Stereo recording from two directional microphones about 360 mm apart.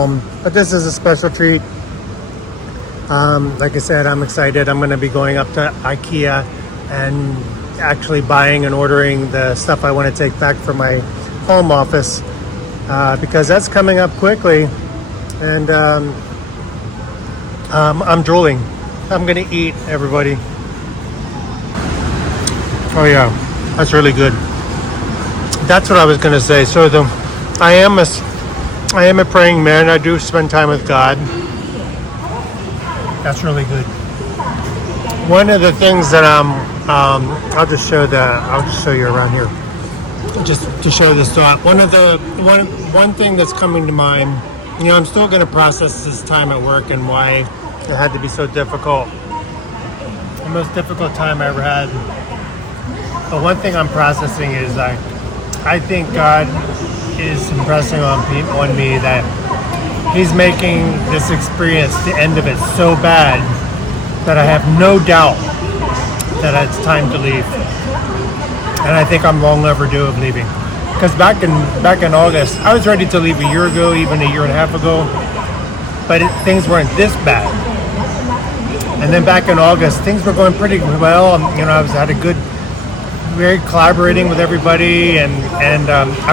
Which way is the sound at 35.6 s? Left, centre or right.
Right.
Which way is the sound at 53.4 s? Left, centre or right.
Centre.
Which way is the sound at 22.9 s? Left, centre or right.
Centre.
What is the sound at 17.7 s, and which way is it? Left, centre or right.
Speech, centre.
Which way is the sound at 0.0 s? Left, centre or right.
Centre.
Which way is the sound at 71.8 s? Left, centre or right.
Centre.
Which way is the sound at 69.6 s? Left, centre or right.
Centre.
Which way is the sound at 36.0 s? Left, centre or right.
Centre.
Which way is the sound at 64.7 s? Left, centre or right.
Centre.